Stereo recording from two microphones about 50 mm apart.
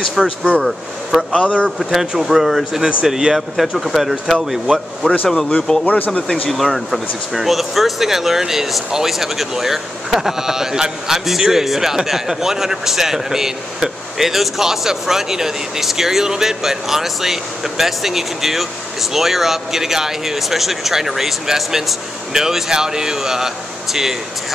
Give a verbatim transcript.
First brewer, for other potential brewers in this city, yeah, potential competitors, tell me, what what are some of the loopholes, what are some of the things you learned from this experience? Well, the first thing I learned is always have a good lawyer. Uh, I'm, I'm serious about that, one hundred percent. I mean, those costs up front, you know, they, they scare you a little bit, but honestly, the best thing you can do is lawyer up, get a guy who, especially if you're trying to raise investments, knows how to, uh, to, to help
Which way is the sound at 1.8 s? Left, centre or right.
Centre.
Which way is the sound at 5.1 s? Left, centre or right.
Left.